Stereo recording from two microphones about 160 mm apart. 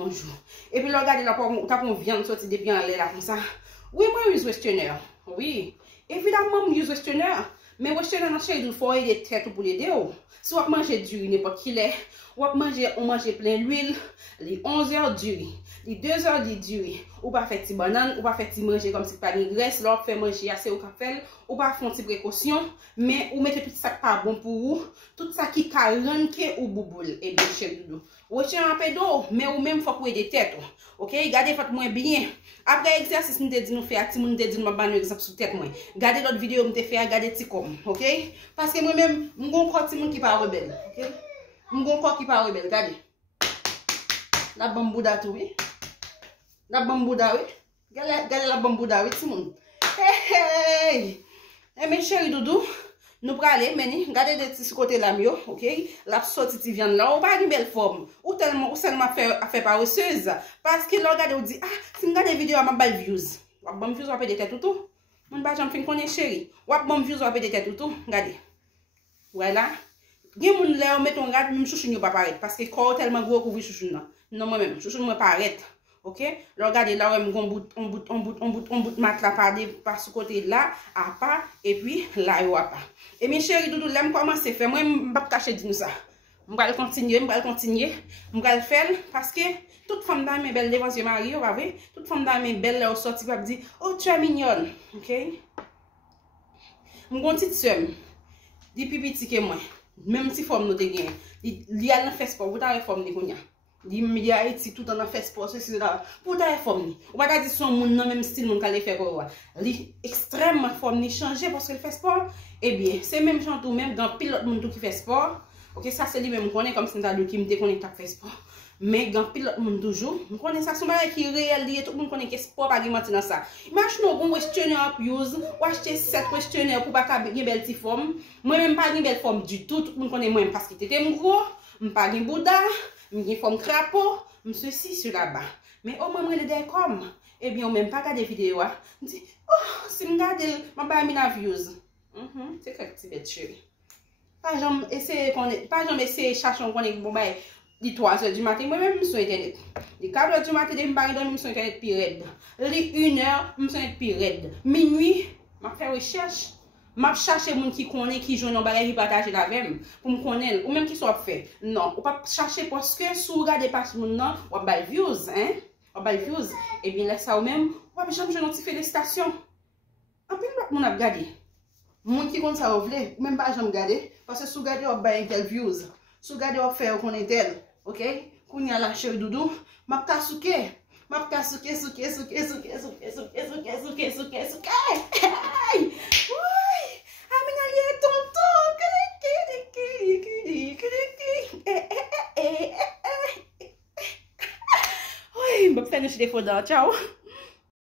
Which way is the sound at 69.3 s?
35° right (ahead or behind).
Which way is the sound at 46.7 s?
35° right (ahead or behind).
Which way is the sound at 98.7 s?
30° right (ahead or behind).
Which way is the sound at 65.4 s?
35° right (ahead or behind).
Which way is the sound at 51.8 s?
40° right (ahead or behind).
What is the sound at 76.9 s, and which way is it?
Speech, 40° right (ahead or behind).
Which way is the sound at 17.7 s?
20° right (ahead or behind).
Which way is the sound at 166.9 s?
25° right (ahead or behind).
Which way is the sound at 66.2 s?
35° right (ahead or behind).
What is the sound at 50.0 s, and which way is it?
Child singing, 40° right (ahead or behind).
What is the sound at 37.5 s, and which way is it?
Speech, 20° right (ahead or behind).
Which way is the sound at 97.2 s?
35° right (ahead or behind).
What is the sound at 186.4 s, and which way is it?
Slap, 40° right (ahead or behind).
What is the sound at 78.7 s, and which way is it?
Speech, 35° right (ahead or behind).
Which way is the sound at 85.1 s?
20° right (ahead or behind).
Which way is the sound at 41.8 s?
40° right (ahead or behind).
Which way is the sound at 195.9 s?
55° right (ahead or behind).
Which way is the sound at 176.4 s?
40° right (ahead or behind).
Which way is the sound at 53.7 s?
35° right (ahead or behind).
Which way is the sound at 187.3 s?
40° right (ahead or behind).